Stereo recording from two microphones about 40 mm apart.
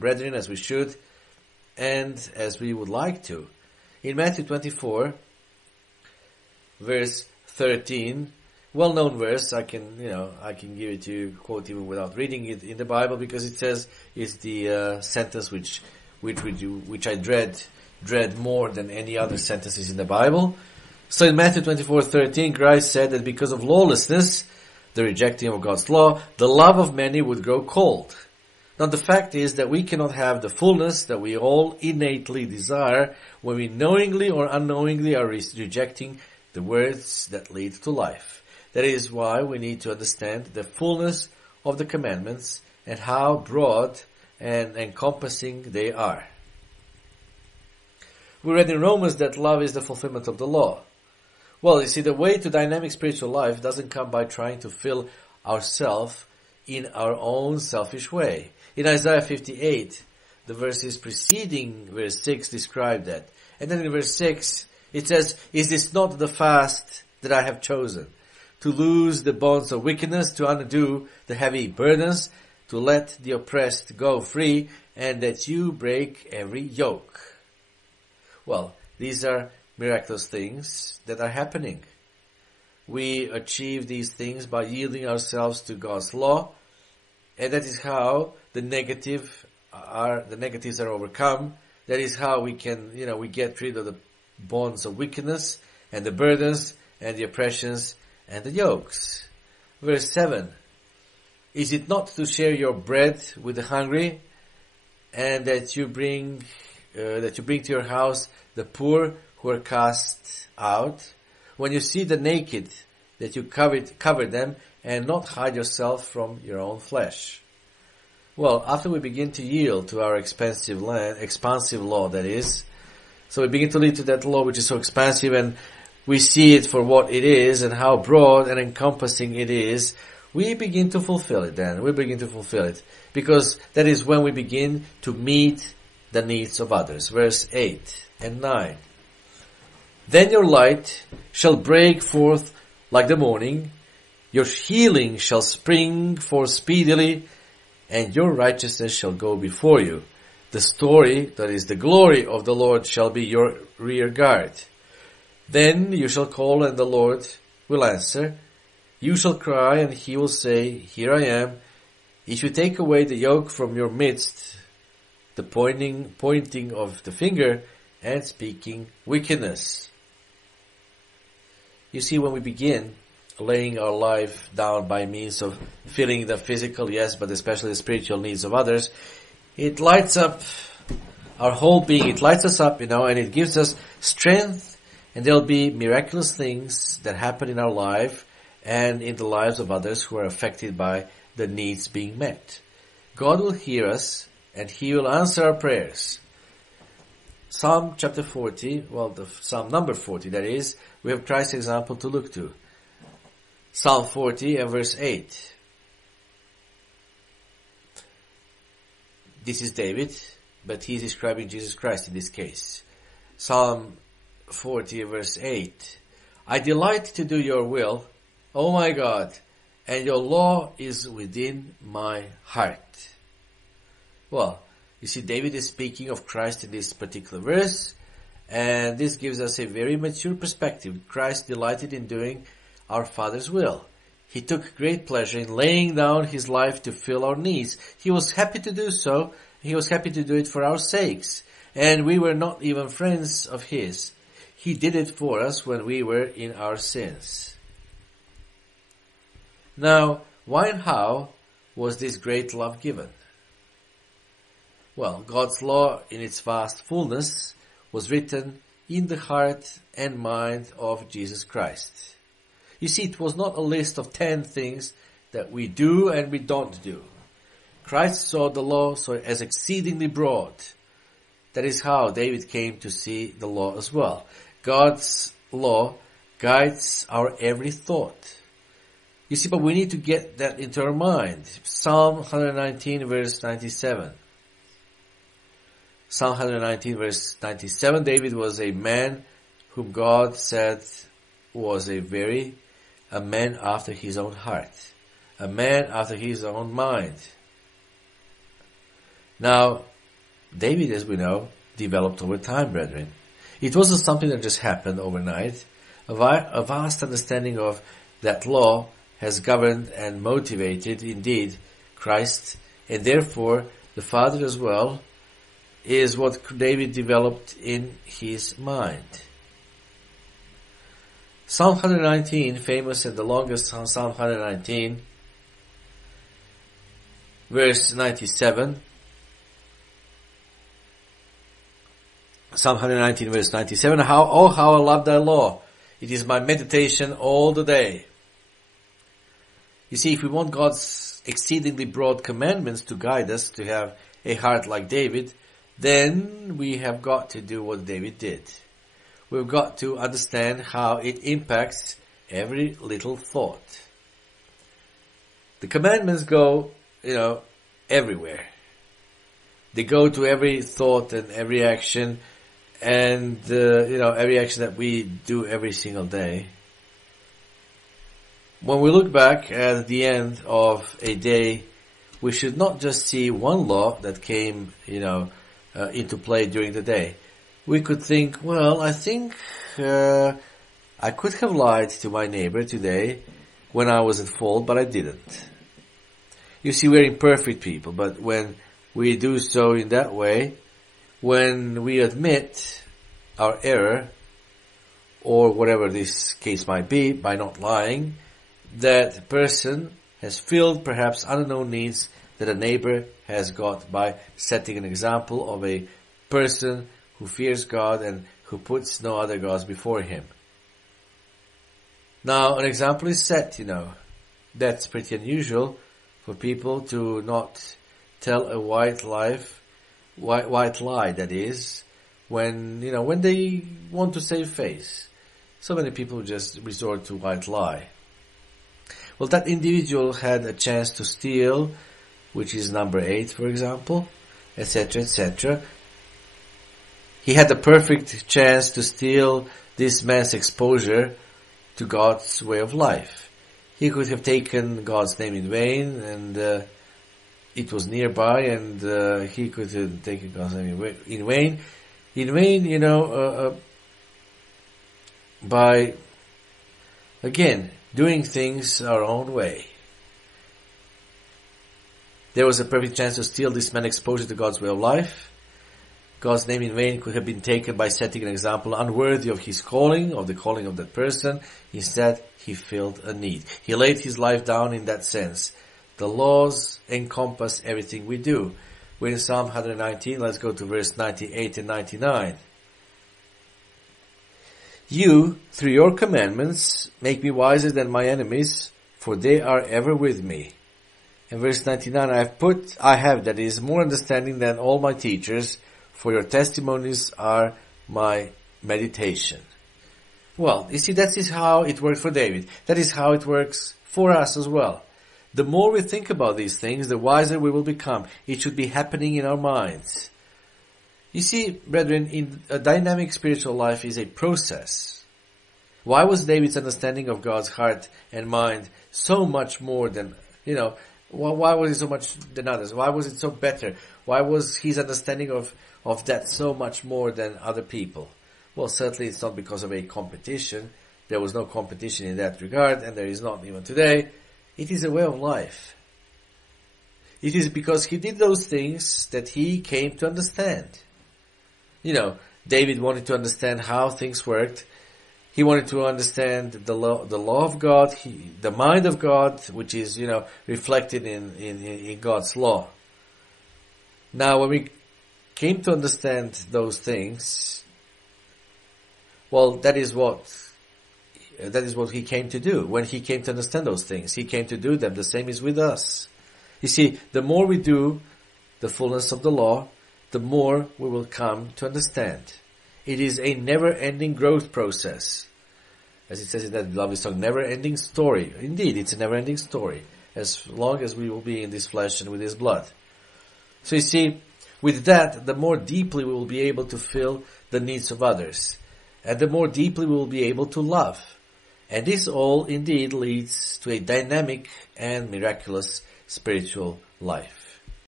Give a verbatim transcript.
brethren, as we should, and as we would like to. In Matthew twenty-four, verse thirteen, well-known verse, I can, you know, I can give it to you, quote even without reading it in the Bible, because it says it's the uh, sentence which, which, which, which I dread, dread more than any other sentences in the Bible. So in Matthew twenty-four thirteen, Christ said that because of lawlessness, the rejecting of God's law, the love of many would grow cold. Now the fact is that we cannot have the fullness that we all innately desire when we knowingly or unknowingly are rejecting the words that lead to life. That is why we need to understand the fullness of the commandments and how broad and encompassing they are. We read in Romans that love is the fulfillment of the law. Well, you see, the way to dynamic spiritual life doesn't come by trying to fill ourselves in our own selfish way. In Isaiah fifty-eight, the verses preceding verse six describe that. And then in verse six, it says, "Is this not the fast that I have chosen? To loose the bonds of wickedness, to undo the heavy burdens, to let the oppressed go free, and that you break every yoke." Well, these are miraculous things that are happening. We achieve these things by yielding ourselves to God's law, and that is how the negative are, the negatives are overcome. That is how we can, you know, we get rid of the bonds of wickedness and the burdens and the oppressions and the yokes. Verse seven. "Is it not to share your bread with the hungry, and that you bring, uh, that you bring to your house the poor who are cast out? When you see the naked, that you cover, cover them, and not hide yourself from your own flesh?" Well, after we begin to yield to our expansive land, expansive law, that is, so we begin to lead to that law which is so expansive, and we see it for what it is and how broad and encompassing it is, we begin to fulfill it then. We begin to fulfill it. Because that is when we begin to meet the needs of others. Verse eight and nine. "Then your light shall break forth like the morning, your healing shall spring forth speedily, and your righteousness shall go before you. The story, that is the glory of the Lord, shall be your rear guard. Then you shall call, and the Lord will answer. You shall cry, and he will say, Here I am. If you take away the yoke from your midst, the pointing, pointing of the finger and speaking wickedness. You see, when we begin laying our life down by means of filling the physical, yes, but especially the spiritual needs of others, it lights up our whole being. It lights us up, you know, and it gives us strength, and there'll be miraculous things that happen in our life and in the lives of others who are affected by the needs being met. God will hear us, and He will answer our prayers. Psalm chapter forty, well, the Psalm number forty, that is, we have Christ's example to look to. Psalm forty and verse eight. This is David, but he is describing Jesus Christ in this case. Psalm forty verse eight. I delight to do your will, O my God, and your law is within my heart. Well, you see, David is speaking of Christ in this particular verse, and this gives us a very mature perspective. Christ delighted in doing our Father's will. He took great pleasure in laying down His life to fill our needs. He was happy to do so. He was happy to do it for our sakes. And we were not even friends of His. He did it for us when we were in our sins. Now, why and how was this great love given? Well, God's law in its vast fullness was written in the heart and mind of Jesus Christ. You see, it was not a list of ten things that we do and we don't do. Christ saw the law so as exceedingly broad. That is how David came to see the law as well. God's law guides our every thought. You see, but we need to get that into our mind. Psalm one nineteen verse ninety-seven. Psalm one nineteen verse ninety-seven, David was a man whom God said was a very, a man after His own heart. A man after His own mind. Now, David, as we know, developed over time, brethren. It wasn't something that just happened overnight. A vast understanding of that law has governed and motivated, indeed, Christ, and therefore the Father as well is what David developed in his mind. Psalm one nineteen, famous and the longest Psalm, Psalm one nineteen, verse ninety-seven. Psalm one nineteen, verse ninety-seven. How, oh, how I love thy law. It is my meditation all the day. You see, if we want God's exceedingly broad commandments to guide us to have a heart like David, then we have got to do what David did. We've got to understand how it impacts every little thought. The commandments go, you know, everywhere. They go to every thought and every action, and, uh, you know, every action that we do every single day. When we look back at the end of a day, we should not just see one law that came, you know, uh, into play during the day. We could think, well, I think uh, I could have lied to my neighbor today when I was at fault, but I didn't. You see, we're imperfect people, but when we do so in that way, when we admit our error, or whatever this case might be, by not lying, that person has filled perhaps unknown needs that a neighbor has got by setting an example of a person who fears God and who puts no other gods before him. Now, an example is set, you know. That's pretty unusual for people to not tell a white life, white, white lie, that is, when, you know, when they want to save face. So many people just resort to white lie. Well, that individual had a chance to steal, which is number eight, for example, et cetera, et cetera. He had the perfect chance to steal this man's exposure to God's way of life. He could have taken God's name in vain, and uh, it was nearby, and uh, he could have taken God's name in vain. In vain, you know, uh, uh, by, again, doing things our own way. There was a perfect chance to steal this man's exposure to God's way of life. God's name in vain could have been taken by setting an example unworthy of his calling, of the calling of that person. Instead, he filled a need. He laid his life down in that sense. The laws encompass everything we do. We're in Psalm one nineteen, let's go to verse ninety-eight and ninety-nine. You, through your commandments, make me wiser than my enemies, for they are ever with me. In verse ninety-nine, I have put, I have, that is, more understanding than all my teachers, for your testimonies are my meditation. Well, you see, that is how it worked for David. That is how it works for us as well. The more we think about these things, the wiser we will become. It should be happening in our minds. You see, brethren, in a dynamic spiritual life is a process. Why was David's understanding of God's heart and mind so much more than, you know, why was it so much than others? Why was it so better? Why was his understanding of, of that so much more than other people? Well, certainly it's not because of a competition. There was no competition in that regard, and there is not even today. It is a way of life. It is because he did those things that he came to understand. You know, David wanted to understand how things worked. He wanted to understand the law, the law of God, he, the mind of God, which is, you know, reflected in, in, in God's law. Now, when we came to understand those things, well, that is what, that is what he came to do. When he came to understand those things, he came to do them. The same is with us. You see, the more we do the fullness of the law, the more we will come to understand. It is a never-ending growth process. As it says in that lovely song, never-ending story. Indeed, it's a never-ending story, as long as we will be in this flesh and with his blood. So you see, with that, the more deeply we will be able to fill the needs of others. And the more deeply we will be able to love. And this all indeed leads to a dynamic and miraculous spiritual life.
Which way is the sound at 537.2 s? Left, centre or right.
Centre.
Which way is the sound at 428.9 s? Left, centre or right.
Centre.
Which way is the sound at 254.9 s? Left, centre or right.
Centre.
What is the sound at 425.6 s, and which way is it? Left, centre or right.
Speech, centre.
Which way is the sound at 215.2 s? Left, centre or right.
Centre.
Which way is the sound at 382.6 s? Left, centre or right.
Centre.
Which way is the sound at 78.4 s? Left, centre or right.
Centre.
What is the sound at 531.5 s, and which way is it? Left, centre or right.
Speech, centre.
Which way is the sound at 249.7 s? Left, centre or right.
Centre.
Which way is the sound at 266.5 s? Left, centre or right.
Right.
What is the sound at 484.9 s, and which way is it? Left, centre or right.
Speech, centre.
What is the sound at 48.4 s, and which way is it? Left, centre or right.
A man's voice, centre.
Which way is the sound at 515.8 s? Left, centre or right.
Centre.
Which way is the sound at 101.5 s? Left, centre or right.
Centre.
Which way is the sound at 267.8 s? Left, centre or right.
Centre.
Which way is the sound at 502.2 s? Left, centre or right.
Centre.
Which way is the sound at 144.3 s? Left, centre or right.
Centre.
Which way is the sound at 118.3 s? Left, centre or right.
Centre.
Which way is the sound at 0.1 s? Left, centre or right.
Centre.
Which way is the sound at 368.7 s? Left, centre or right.
Centre.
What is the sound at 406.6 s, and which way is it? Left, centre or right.
Speech, centre.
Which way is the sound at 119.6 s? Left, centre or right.
Centre.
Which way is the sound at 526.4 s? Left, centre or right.
Right.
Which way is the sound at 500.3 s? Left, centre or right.
Centre.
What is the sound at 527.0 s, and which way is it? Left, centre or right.
Speech, centre.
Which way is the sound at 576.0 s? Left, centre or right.
Centre.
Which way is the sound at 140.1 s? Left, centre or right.
Centre.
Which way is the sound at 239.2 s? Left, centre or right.
Centre.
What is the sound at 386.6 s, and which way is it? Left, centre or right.
Speech, centre.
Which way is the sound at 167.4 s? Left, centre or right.
Centre.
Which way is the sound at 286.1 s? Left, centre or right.
Centre.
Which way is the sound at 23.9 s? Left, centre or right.
Centre.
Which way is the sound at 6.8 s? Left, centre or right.
Centre.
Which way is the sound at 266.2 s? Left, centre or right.
Centre.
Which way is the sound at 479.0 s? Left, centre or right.
Centre.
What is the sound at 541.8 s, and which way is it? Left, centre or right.
Speech, centre.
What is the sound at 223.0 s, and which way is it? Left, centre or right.
Speech, centre.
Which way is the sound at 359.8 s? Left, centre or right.
Centre.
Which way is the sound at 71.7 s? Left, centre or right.
Centre.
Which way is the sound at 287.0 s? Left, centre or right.
Centre.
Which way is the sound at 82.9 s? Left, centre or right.
Centre.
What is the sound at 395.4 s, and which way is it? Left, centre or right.
Speech, centre.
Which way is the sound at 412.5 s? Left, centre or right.
Centre.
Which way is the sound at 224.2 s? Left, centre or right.
Centre.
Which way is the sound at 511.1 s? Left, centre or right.
Centre.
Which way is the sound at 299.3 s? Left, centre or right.
Centre.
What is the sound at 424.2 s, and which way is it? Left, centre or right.
Speech, right.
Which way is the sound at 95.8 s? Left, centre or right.
Centre.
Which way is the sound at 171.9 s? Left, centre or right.
Centre.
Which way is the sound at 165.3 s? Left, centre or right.
Centre.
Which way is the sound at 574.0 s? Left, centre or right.
Centre.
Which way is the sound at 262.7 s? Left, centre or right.
Centre.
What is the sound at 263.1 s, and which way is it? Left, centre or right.
Speech, centre.